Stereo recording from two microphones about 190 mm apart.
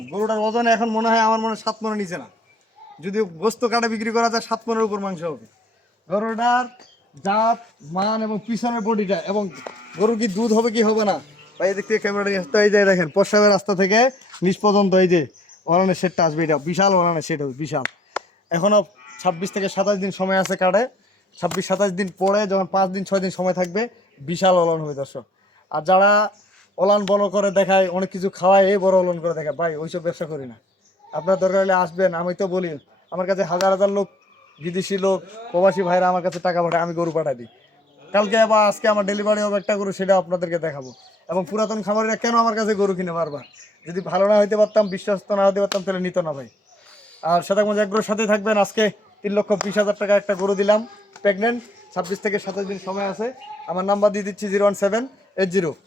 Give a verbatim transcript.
গরুটার ওজন এখন মনে হয় আমার মনে সাত মনের নিচে না, যদি গোস্ত কাটা বিক্রি করা যায় সাত মনের উপর মাংস হবে। গরুটার জাত মান এবং পিছনের বডিটা এবং গরু কি দুধ হবে কি হবে না ভাই, এদিক থেকে ক্যামেরাটা নিয়ে আসতে এই যে দেখেন প্রস্রাবের রাস্তা থেকে নিচ পর্যন্ত এই যে ওলানের সেটটা আসবে, এটা বিশাল ওলানের সেট হবে বিশাল। এখনো ছাব্বিশ থেকে সাতাশ দিন সময় আছে কাটে, ছাব্বিশ সাতাশ দিন পরে যখন পাঁচ দিন ছয় দিন সময় থাকবে বিশাল ওলান হবে দর্শক। আর যারা ওলান বড় করে দেখায় অনেক কিছু খাওয়ায় এই বড় ওলান করে দেখায়, ভাই ওইসব ব্যবসা করি না। আপনার দরকার হলে আসবেন, আমি তো বলি আমার কাছে হাজার হাজার লোক বিদেশি লোক প্রবাসী ভাইরা আমার কাছে টাকা পাঠায়, আমি গরু পাঠাই দিই। কালকে আবার আজকে আমার ডেলিভারি হবে একটা গরু, সেটা আপনাদেরকে দেখাবো। এবং পুরাতন খামারিরা কেন আমার কাছে গরু কিনে বারবার, যদি ভালো না হইতে পারতাম বিশ্বস্ত না হতে পারতাম তাহলে নিত না ভাই। আর শতাংশ এগ্রোর সাথে থাকবেন। আজকে তিন লক্ষ বিশ হাজার টাকা একটা গরু দিলাম প্রেগনেন্ট, ছাব্বিশ থেকে সাতাশ দিন সময় আছে। আমার নাম্বার দিয়ে দিচ্ছি zero one seven eight zero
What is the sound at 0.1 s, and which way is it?
A man's voice, 20° right (ahead or behind).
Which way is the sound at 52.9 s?
5° left (ahead or behind).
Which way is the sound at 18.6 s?
45° left (ahead or behind).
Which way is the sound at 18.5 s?
40° left (ahead or behind).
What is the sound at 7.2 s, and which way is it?
A man's voice, 20° left (ahead or behind).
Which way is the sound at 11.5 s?
15° left (ahead or behind).